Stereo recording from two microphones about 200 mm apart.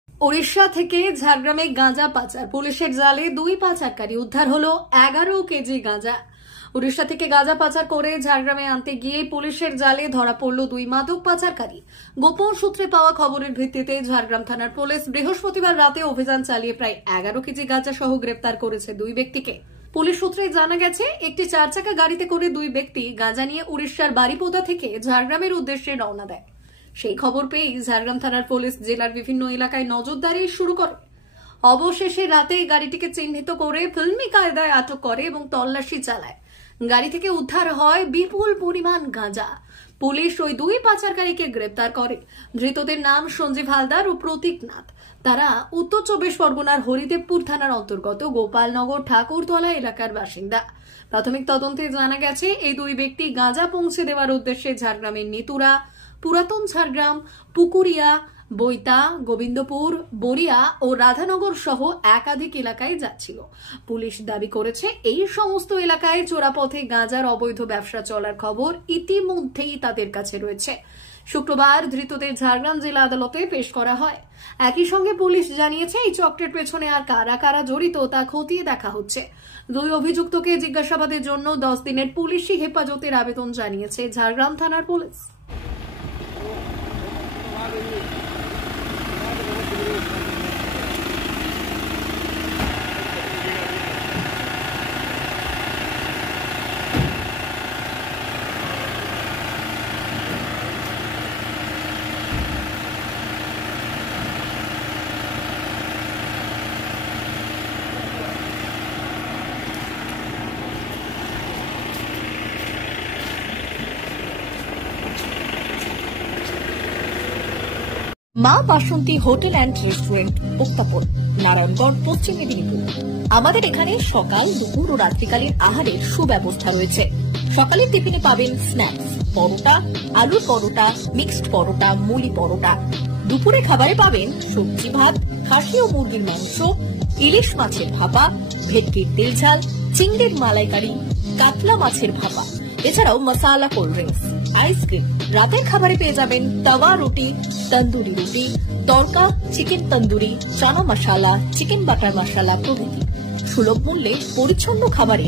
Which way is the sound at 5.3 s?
20° right (ahead or behind).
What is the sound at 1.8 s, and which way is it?
A woman's voice, 15° right (ahead or behind).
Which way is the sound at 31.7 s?
45° right (ahead or behind).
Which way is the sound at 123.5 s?
20° right (ahead or behind).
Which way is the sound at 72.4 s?
40° right (ahead or behind).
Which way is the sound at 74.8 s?
35° right (ahead or behind).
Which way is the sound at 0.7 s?
30° right (ahead or behind).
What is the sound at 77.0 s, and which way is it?
A woman's voice, 35° right (ahead or behind).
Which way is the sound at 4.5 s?
40° right (ahead or behind).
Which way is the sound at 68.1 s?
45° right (ahead or behind).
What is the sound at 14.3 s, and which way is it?
A woman's voice, 20° right (ahead or behind).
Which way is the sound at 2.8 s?
30° right (ahead or behind).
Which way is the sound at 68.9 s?
15° right (ahead or behind).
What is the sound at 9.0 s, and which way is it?
A woman's voice, 40° right (ahead or behind).